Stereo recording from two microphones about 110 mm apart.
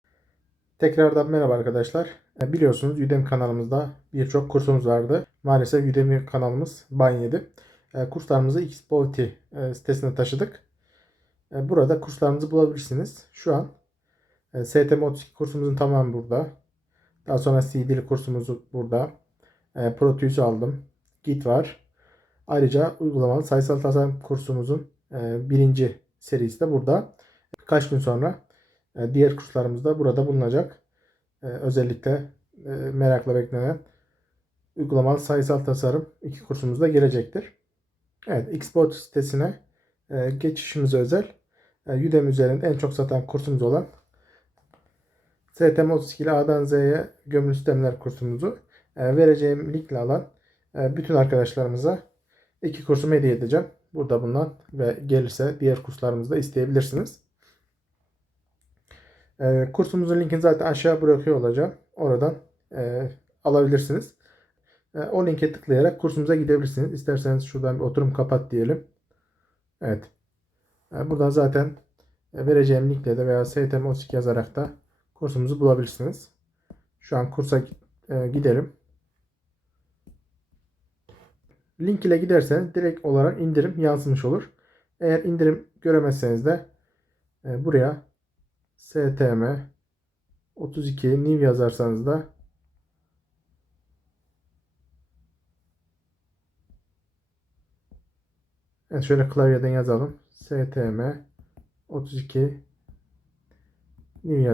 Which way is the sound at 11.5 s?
30° right (ahead or behind).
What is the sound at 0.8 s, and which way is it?
Speech, 30° right (ahead or behind).